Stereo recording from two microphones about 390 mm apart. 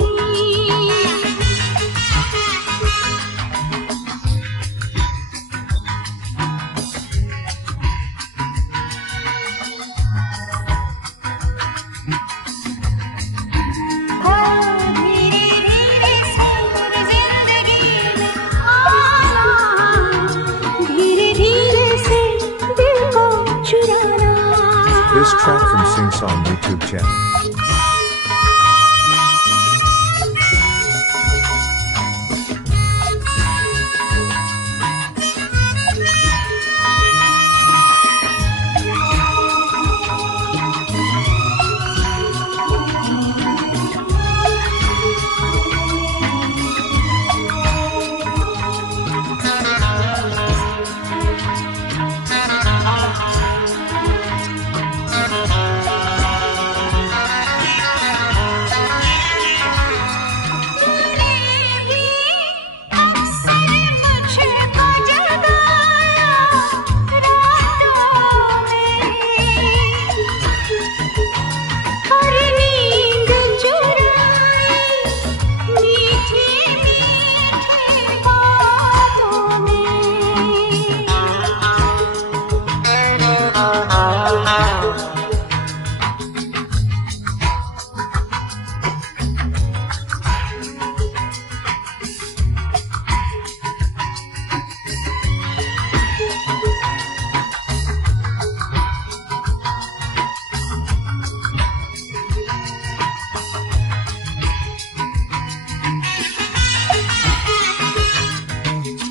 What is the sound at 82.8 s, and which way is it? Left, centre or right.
Music, centre.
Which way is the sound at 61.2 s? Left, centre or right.
Left.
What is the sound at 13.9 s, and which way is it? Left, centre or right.
Music, left.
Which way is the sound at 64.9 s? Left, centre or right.
Left.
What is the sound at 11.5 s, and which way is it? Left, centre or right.
Music, left.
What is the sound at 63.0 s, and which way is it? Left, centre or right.
Music, right.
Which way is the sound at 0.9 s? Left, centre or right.
Left.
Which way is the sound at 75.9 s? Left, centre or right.
Right.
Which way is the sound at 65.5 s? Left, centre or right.
Left.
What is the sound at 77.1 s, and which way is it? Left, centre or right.
Music of bollywood, right.